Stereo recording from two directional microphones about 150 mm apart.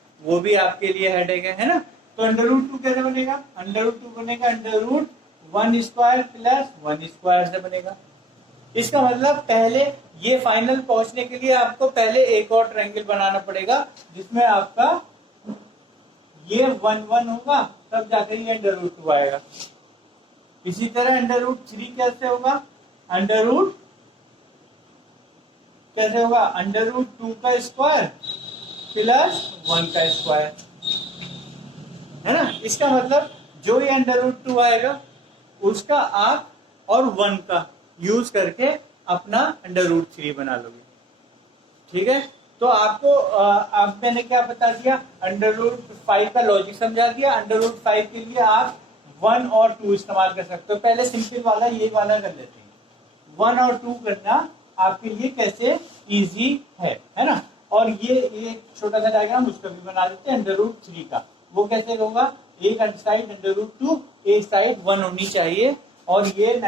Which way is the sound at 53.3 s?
35° right (ahead or behind).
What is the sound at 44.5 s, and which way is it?
A woman's voice, 30° right (ahead or behind).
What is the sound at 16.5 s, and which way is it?
Speech, 35° right (ahead or behind).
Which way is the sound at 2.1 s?
30° right (ahead or behind).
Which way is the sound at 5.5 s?
30° right (ahead or behind).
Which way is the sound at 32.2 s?
40° right (ahead or behind).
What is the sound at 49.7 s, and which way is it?
A woman's voice, 40° right (ahead or behind).